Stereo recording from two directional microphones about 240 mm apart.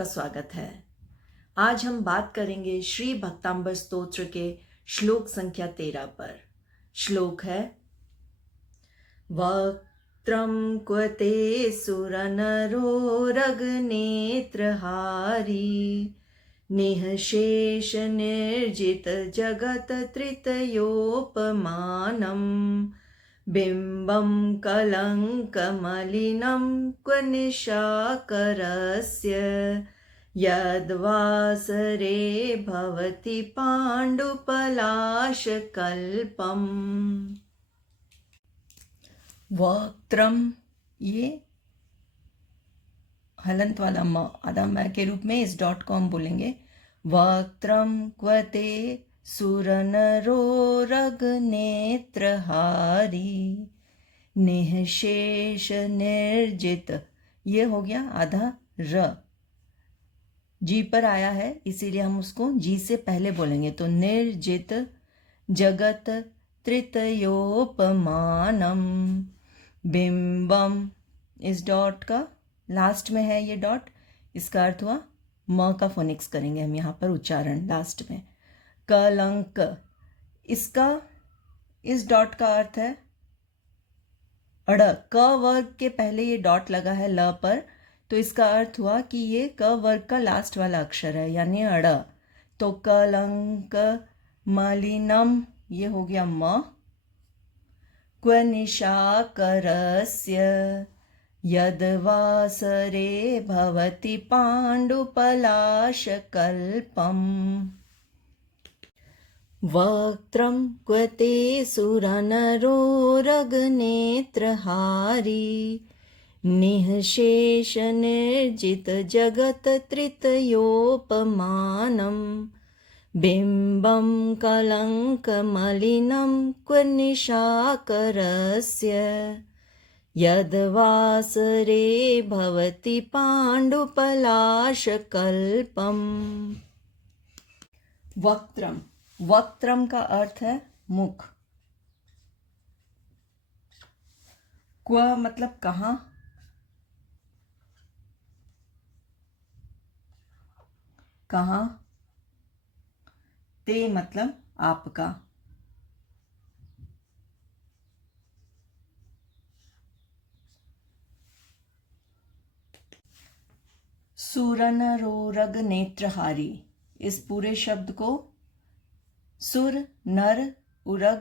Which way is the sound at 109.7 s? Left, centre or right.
Left.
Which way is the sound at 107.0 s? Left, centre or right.
Left.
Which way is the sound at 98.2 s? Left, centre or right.
Left.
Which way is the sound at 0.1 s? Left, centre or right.
Centre.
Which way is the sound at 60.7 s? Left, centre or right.
Left.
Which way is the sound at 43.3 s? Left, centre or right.
Left.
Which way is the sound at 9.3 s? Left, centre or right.
Centre.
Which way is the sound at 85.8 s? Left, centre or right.
Left.